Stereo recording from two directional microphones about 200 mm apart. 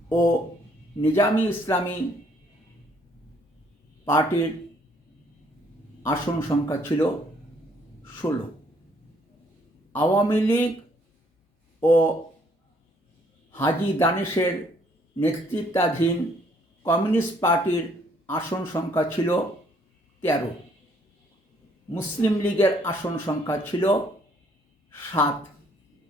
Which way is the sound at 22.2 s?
15° left (ahead or behind).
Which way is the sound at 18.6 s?
15° left (ahead or behind).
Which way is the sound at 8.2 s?
15° left (ahead or behind).